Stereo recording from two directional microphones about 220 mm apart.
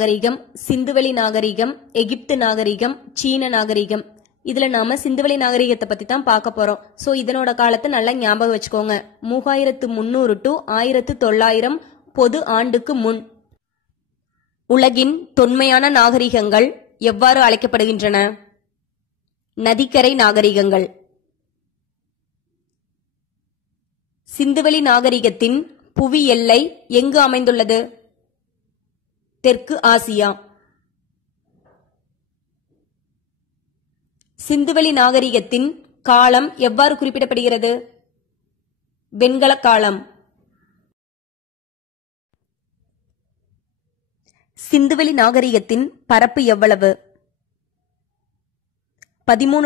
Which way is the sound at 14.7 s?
40° left (ahead or behind).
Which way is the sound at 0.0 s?
35° left (ahead or behind).